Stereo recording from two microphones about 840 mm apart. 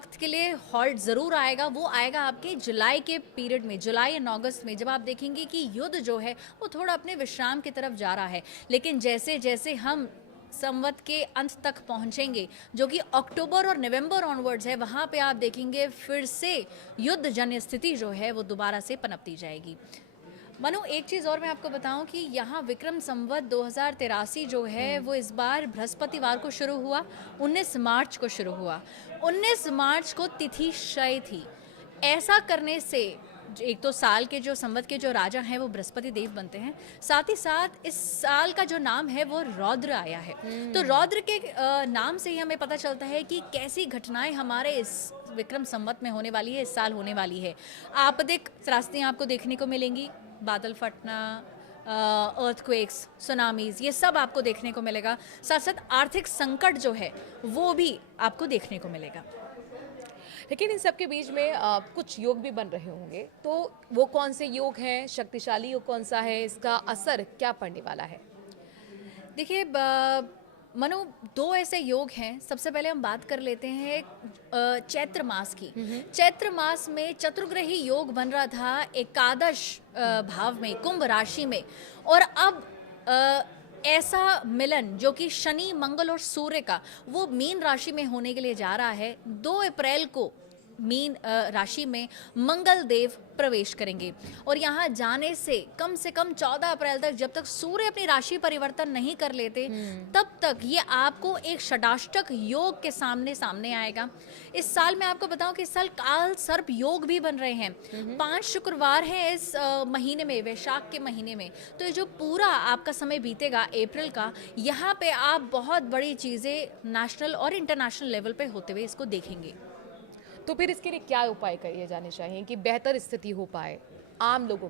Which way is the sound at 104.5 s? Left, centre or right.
Left.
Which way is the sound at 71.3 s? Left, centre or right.
Left.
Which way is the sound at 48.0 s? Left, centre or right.
Left.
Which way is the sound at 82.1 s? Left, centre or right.
Left.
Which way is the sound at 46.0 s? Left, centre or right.
Left.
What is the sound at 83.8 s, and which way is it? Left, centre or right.
A woman's voice, left.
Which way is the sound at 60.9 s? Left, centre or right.
Right.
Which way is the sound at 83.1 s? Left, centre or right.
Left.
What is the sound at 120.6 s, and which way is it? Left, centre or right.
A woman's voice, right.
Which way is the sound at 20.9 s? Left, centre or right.
Left.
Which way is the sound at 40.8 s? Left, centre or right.
Left.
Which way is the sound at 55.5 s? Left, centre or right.
Left.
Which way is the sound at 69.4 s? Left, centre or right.
Left.